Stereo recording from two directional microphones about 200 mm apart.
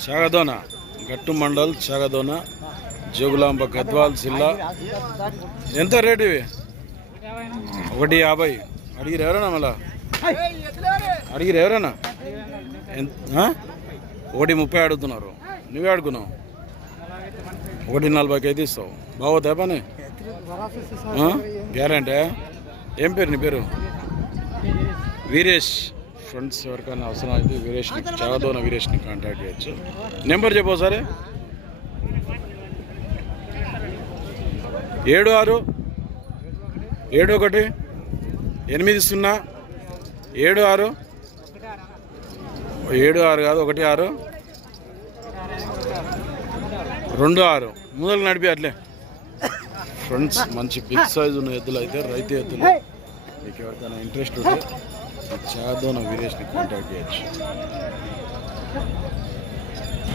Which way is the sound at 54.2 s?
15° right (ahead or behind).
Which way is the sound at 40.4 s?
10° right (ahead or behind).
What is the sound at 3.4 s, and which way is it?
Speech, 5° right (ahead or behind).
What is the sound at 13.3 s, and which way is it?
Speech, 15° right (ahead or behind).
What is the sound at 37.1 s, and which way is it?
A man's voice, 10° right (ahead or behind).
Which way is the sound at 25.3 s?
5° right (ahead or behind).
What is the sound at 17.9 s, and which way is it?
Speech, 10° right (ahead or behind).